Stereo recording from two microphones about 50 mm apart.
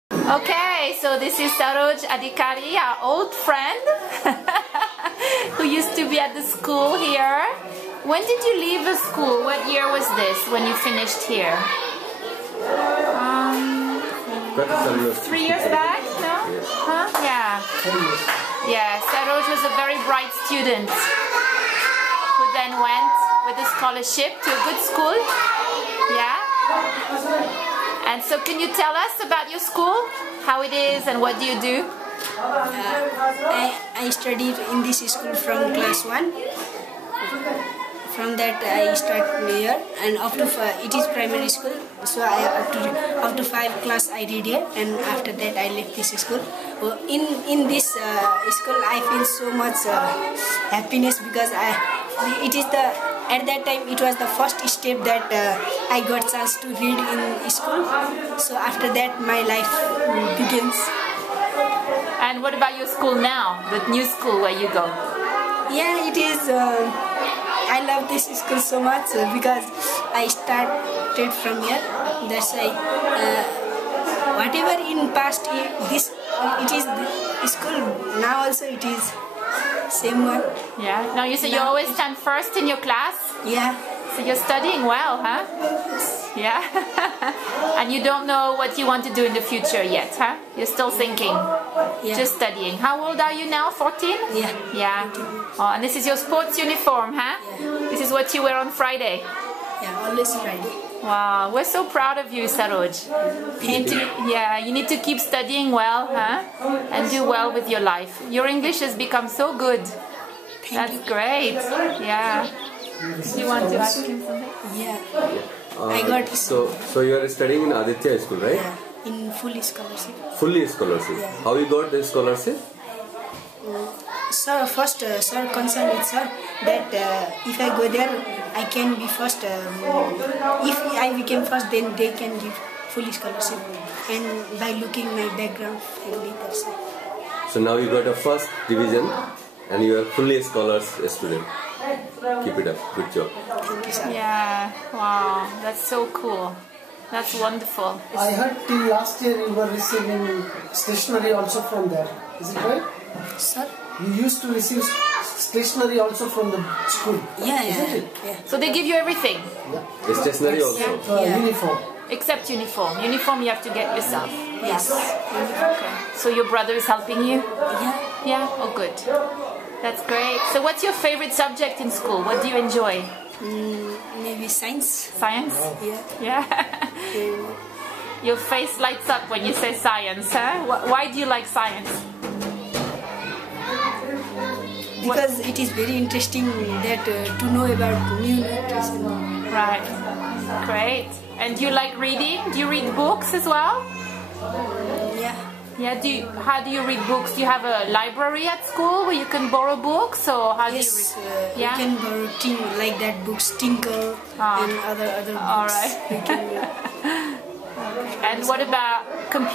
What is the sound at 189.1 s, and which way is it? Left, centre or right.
A child's voice, left.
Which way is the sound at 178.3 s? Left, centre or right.
Left.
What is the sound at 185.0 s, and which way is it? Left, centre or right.
A woman's voice, centre.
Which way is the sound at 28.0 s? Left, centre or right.
Centre.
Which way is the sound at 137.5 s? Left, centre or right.
Left.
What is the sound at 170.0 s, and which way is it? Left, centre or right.
A woman's voice, left.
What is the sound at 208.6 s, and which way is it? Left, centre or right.
A woman's voice, left.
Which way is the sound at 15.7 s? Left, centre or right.
Left.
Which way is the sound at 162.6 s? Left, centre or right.
Left.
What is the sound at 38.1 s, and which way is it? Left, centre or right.
A woman's voice, centre.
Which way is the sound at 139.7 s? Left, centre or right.
Left.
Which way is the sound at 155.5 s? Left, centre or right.
Right.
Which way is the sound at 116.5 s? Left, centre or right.
Left.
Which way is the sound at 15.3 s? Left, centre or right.
Left.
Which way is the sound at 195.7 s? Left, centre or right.
Left.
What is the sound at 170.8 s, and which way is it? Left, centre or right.
A woman's voice, centre.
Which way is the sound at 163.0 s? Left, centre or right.
Centre.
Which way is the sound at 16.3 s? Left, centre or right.
Centre.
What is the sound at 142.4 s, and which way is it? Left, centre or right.
Speech, left.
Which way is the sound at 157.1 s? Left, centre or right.
Centre.